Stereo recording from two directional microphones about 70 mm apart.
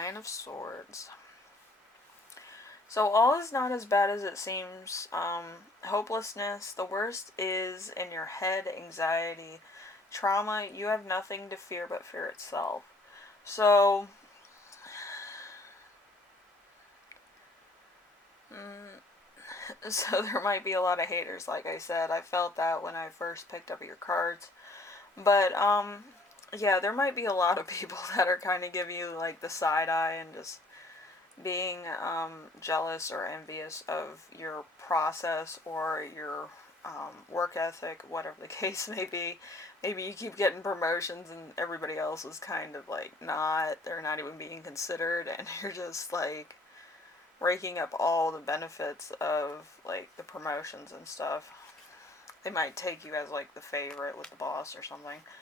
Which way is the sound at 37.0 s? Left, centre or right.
Left.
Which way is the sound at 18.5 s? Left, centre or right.
Left.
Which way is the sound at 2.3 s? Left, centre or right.
Left.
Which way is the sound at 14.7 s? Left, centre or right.
Left.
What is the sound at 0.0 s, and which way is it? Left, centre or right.
Speech, left.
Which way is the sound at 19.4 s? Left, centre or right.
Left.